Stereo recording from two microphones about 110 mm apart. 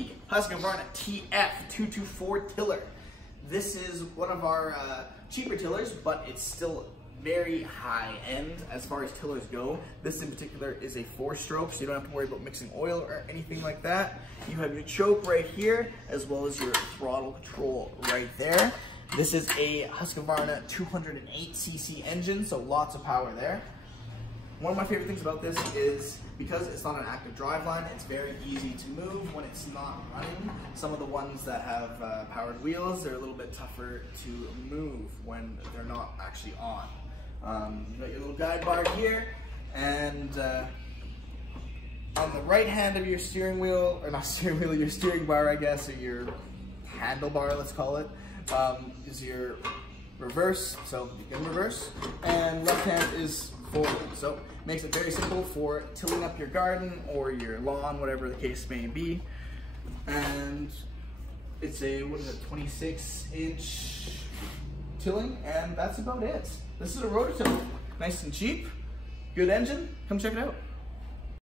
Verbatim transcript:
Husqvarna T F two twenty-four tiller. This is one of our uh, cheaper tillers, but it's still very high end as far as tillers go. This in particular is a four stroke, so you don't have to worry about mixing oil or anything like that. You have your choke right here, as well as your throttle control right there. This is a Husqvarna two hundred eight c c engine, so lots of power there. One of my favorite things about this is because it's not an active driveline, it's very easy to move when it's not running. Some of the ones that have uh, powered wheels, they're a little bit tougher to move when they're not actually on. Um, you got your little guide bar here, and uh, on the right hand of your steering wheel, or not steering wheel, your steering bar, I guess, or your handlebar, let's call it, um, is your reverse, so you can reverse, and left hand is forward. So it makes it very simple for tilling up your garden or your lawn, whatever the case may be. And it's a, what is it, twenty-six inch tilling, and that's about it. This is a rototiller, nice and cheap, good engine, come check it out.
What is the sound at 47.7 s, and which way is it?
Speech, 25° left (ahead or behind).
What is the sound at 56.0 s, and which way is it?
Speech, 10° left (ahead or behind).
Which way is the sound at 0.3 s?
5° left (ahead or behind).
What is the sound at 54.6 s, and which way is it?
Speech, 40° left (ahead or behind).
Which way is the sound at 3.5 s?
30° left (ahead or behind).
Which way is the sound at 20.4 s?
35° left (ahead or behind).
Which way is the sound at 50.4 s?
40° left (ahead or behind).